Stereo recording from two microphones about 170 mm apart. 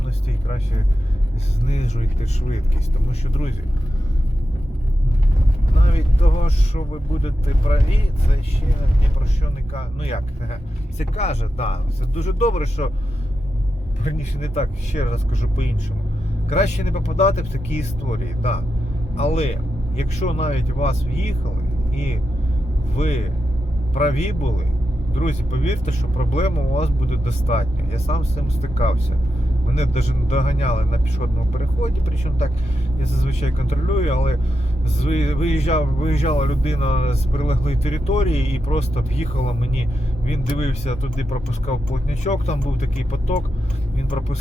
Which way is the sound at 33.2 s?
40° left (ahead or behind).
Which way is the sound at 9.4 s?
40° left (ahead or behind).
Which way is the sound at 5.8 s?
40° left (ahead or behind).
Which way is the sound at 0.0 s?
40° left (ahead or behind).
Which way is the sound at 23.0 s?
40° left (ahead or behind).